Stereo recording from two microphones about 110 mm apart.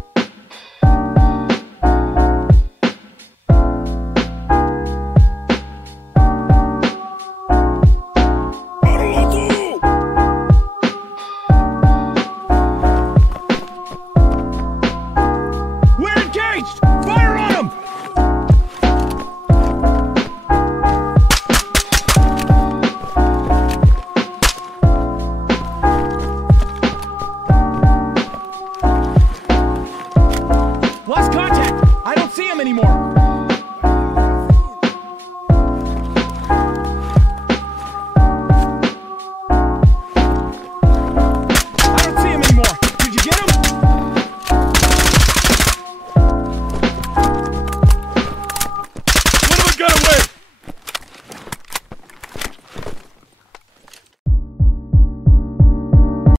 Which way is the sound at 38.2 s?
15° left (ahead or behind).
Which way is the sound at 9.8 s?
25° left (ahead or behind).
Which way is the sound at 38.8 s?
Centre (ahead or behind).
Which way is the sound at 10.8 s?
Centre (ahead or behind).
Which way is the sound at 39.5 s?
20° left (ahead or behind).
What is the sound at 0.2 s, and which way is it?
Music, centre (ahead or behind).